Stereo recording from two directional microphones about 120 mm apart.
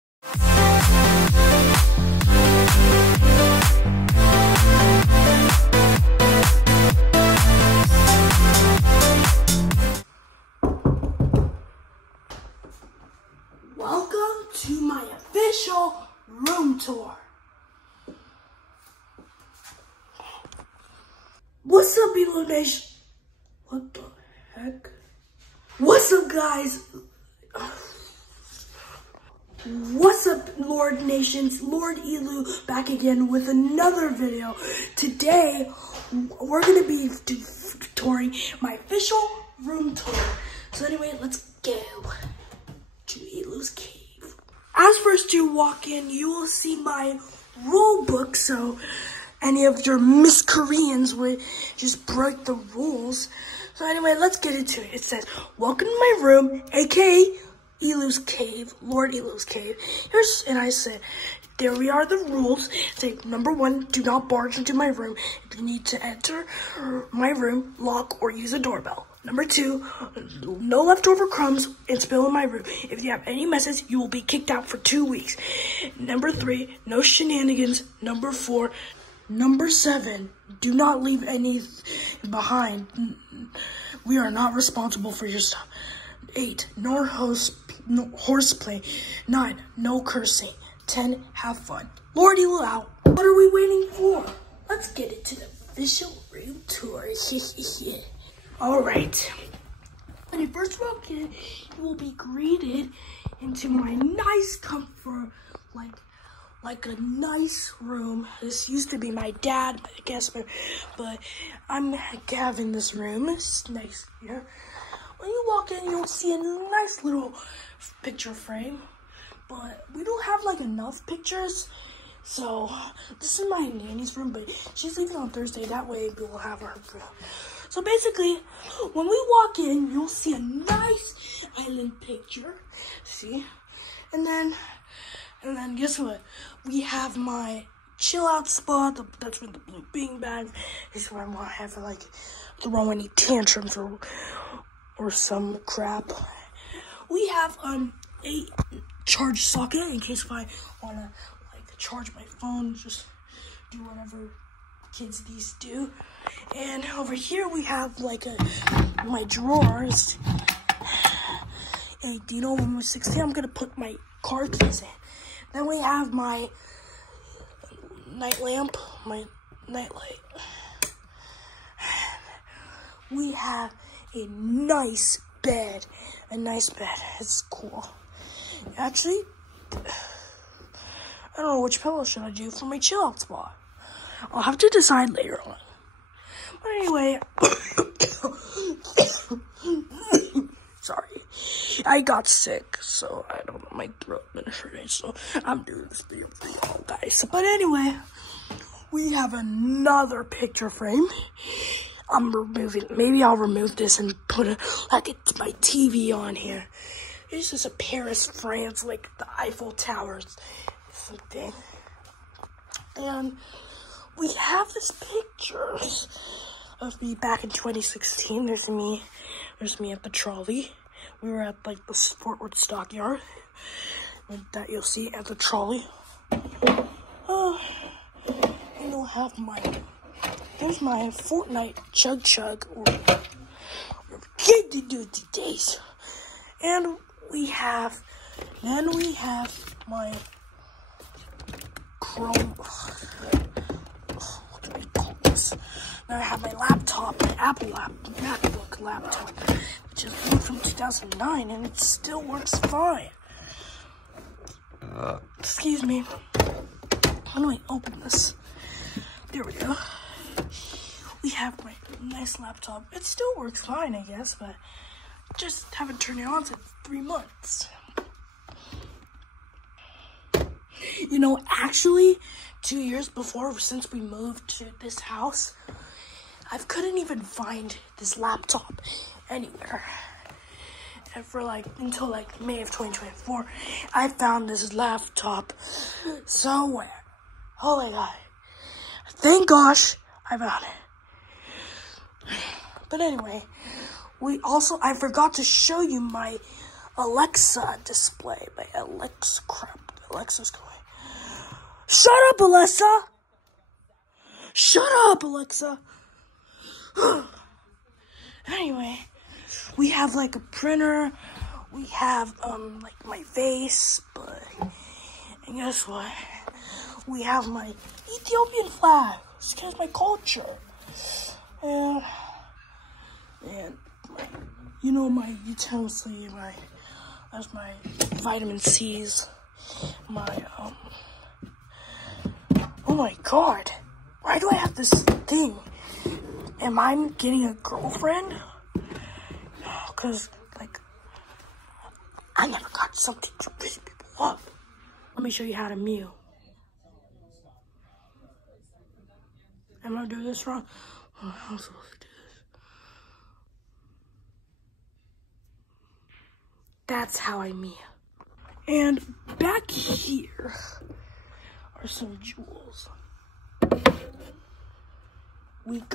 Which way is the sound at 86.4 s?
35° right (ahead or behind).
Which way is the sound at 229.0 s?
90° right.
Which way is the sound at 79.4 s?
40° right (ahead or behind).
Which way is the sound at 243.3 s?
30° right (ahead or behind).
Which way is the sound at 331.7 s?
30° right (ahead or behind).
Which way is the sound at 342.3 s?
50° right (ahead or behind).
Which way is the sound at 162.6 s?
25° right (ahead or behind).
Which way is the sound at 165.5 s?
25° right (ahead or behind).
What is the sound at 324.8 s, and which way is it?
A woman's voice, 50° right (ahead or behind).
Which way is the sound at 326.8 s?
50° right (ahead or behind).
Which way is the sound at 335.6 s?
25° right (ahead or behind).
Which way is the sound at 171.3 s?
25° right (ahead or behind).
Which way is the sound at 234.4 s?
Centre (ahead or behind).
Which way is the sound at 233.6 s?
Centre (ahead or behind).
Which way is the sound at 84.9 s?
45° right (ahead or behind).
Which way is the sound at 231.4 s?
50° right (ahead or behind).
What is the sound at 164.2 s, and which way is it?
Speech, 30° right (ahead or behind).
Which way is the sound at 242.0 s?
20° right (ahead or behind).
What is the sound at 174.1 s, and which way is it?
A woman's voice, 25° right (ahead or behind).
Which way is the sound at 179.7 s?
20° right (ahead or behind).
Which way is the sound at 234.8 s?
45° right (ahead or behind).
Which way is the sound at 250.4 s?
15° right (ahead or behind).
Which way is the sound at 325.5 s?
35° right (ahead or behind).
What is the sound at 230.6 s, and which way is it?
Speech, 90° right.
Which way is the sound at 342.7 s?
35° right (ahead or behind).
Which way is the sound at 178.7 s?
25° right (ahead or behind).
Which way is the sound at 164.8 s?
15° right (ahead or behind).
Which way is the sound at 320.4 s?
65° right (ahead or behind).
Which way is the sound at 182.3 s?
5° left (ahead or behind).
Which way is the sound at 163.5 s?
5° right (ahead or behind).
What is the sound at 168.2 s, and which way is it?
Speech, 40° right (ahead or behind).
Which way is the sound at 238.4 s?
50° right (ahead or behind).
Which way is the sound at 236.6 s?
10° right (ahead or behind).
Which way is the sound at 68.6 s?
20° right (ahead or behind).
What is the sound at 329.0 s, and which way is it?
Speech, 30° right (ahead or behind).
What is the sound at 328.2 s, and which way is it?
A woman's voice, 40° right (ahead or behind).